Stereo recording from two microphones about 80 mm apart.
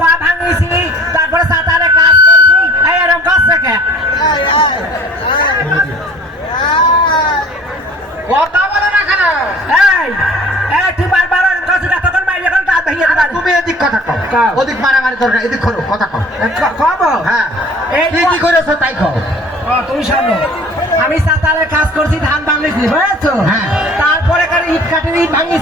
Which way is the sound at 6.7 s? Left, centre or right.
Left.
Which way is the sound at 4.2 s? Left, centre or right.
Left.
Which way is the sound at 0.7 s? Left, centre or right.
Right.